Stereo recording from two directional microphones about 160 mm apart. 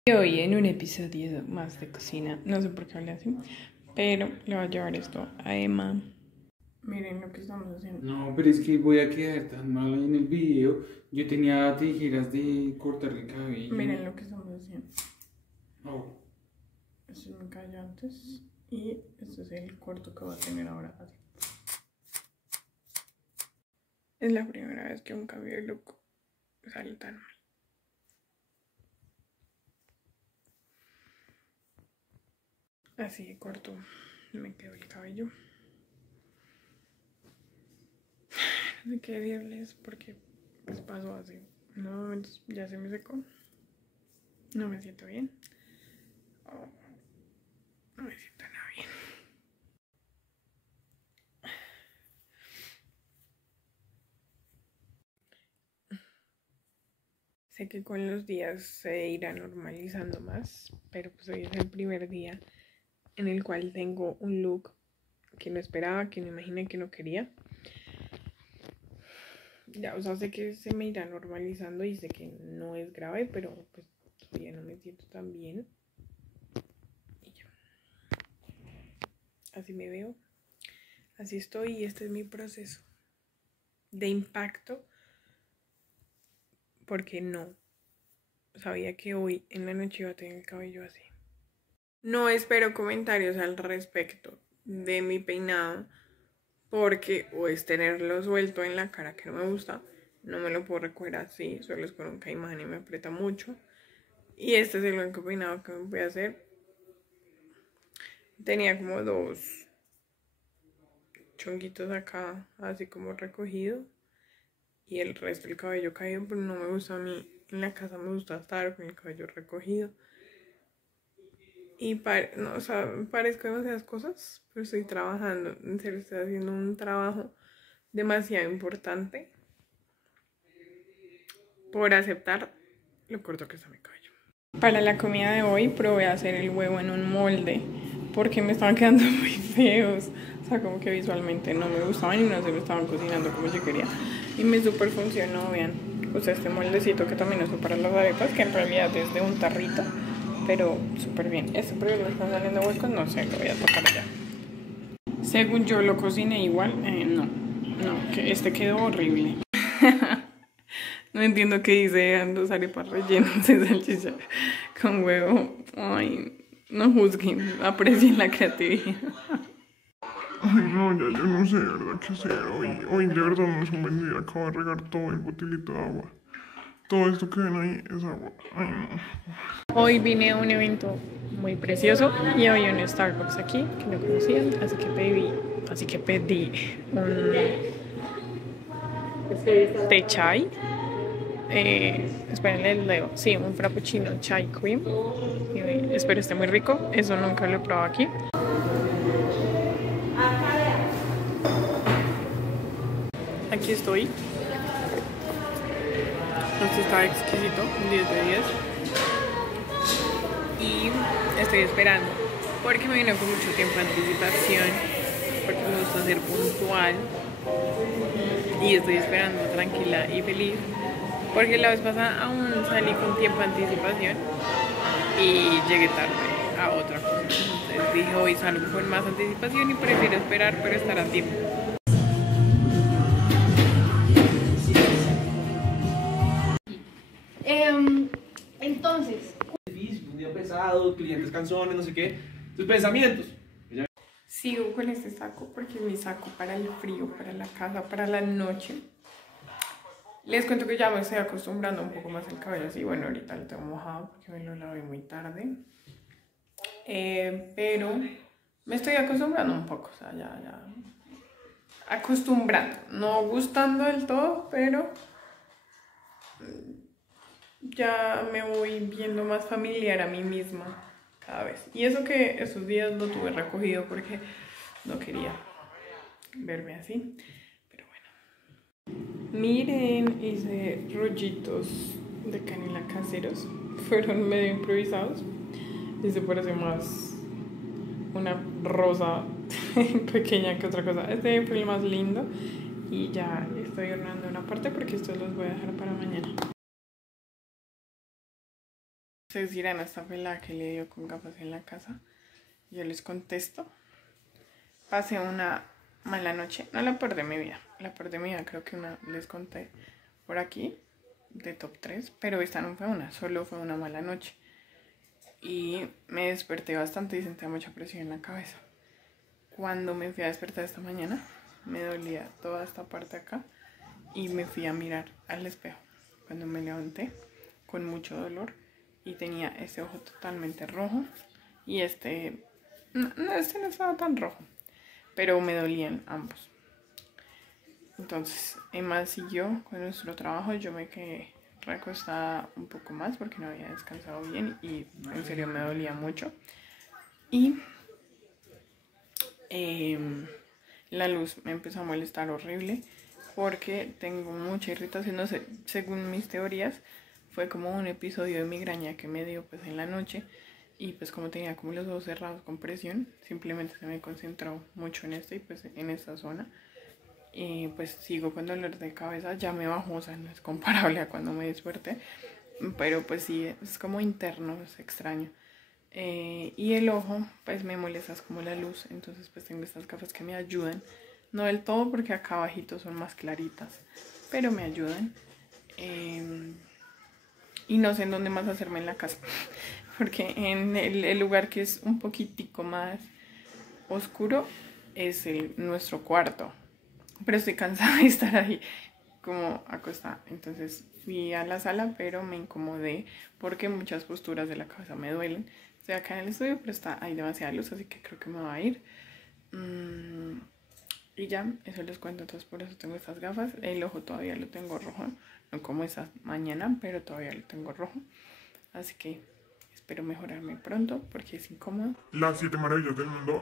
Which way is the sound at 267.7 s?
10° right (ahead or behind).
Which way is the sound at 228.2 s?
10° right (ahead or behind).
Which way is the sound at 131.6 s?
5° right (ahead or behind).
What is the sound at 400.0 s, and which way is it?
Speech, 10° right (ahead or behind).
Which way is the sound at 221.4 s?
10° right (ahead or behind).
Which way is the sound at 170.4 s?
5° right (ahead or behind).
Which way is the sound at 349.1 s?
10° right (ahead or behind).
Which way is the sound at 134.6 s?
5° left (ahead or behind).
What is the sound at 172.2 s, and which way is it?
Speech, centre (ahead or behind).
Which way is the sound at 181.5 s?
5° right (ahead or behind).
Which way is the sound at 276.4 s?
5° right (ahead or behind).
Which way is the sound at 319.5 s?
5° right (ahead or behind).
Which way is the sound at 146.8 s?
5° left (ahead or behind).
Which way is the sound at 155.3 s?
5° left (ahead or behind).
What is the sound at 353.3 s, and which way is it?
Speech, 10° right (ahead or behind).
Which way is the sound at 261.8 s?
5° right (ahead or behind).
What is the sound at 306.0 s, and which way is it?
Speech, 10° right (ahead or behind).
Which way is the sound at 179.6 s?
10° left (ahead or behind).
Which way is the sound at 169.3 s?
15° left (ahead or behind).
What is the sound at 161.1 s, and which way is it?
Speech, 5° left (ahead or behind).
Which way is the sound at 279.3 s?
Centre (ahead or behind).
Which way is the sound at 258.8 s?
10° right (ahead or behind).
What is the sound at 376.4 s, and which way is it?
Speech, 15° right (ahead or behind).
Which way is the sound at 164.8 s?
Centre (ahead or behind).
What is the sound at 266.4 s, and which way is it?
Speech, 10° right (ahead or behind).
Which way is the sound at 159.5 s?
Centre (ahead or behind).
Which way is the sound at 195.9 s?
10° right (ahead or behind).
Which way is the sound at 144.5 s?
10° left (ahead or behind).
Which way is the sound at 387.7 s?
15° right (ahead or behind).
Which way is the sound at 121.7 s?
Centre (ahead or behind).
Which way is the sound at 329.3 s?
10° right (ahead or behind).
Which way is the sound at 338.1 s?
10° right (ahead or behind).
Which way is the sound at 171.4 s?
15° left (ahead or behind).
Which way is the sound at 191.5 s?
Centre (ahead or behind).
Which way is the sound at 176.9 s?
5° left (ahead or behind).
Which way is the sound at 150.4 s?
Centre (ahead or behind).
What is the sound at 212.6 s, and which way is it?
A man's voice, 10° right (ahead or behind).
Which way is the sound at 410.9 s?
15° right (ahead or behind).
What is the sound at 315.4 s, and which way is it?
Speech, 10° right (ahead or behind).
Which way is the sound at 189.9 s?
Centre (ahead or behind).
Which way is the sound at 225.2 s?
10° right (ahead or behind).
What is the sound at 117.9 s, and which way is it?
Speech, centre (ahead or behind).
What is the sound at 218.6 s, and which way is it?
A man's voice, 10° right (ahead or behind).